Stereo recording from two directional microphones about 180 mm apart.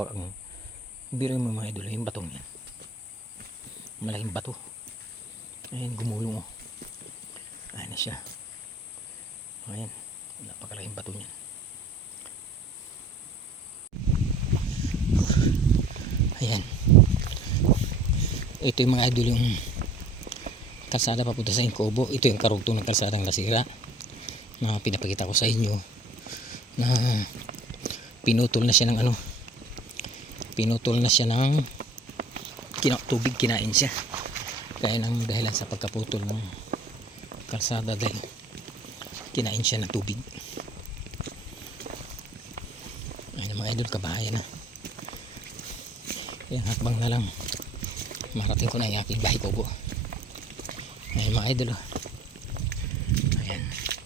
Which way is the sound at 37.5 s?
35° left (ahead or behind).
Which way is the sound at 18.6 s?
30° left (ahead or behind).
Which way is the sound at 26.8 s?
55° left (ahead or behind).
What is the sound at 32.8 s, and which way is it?
Speech, 25° left (ahead or behind).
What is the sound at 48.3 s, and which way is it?
Speech, 40° left (ahead or behind).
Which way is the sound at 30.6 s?
35° left (ahead or behind).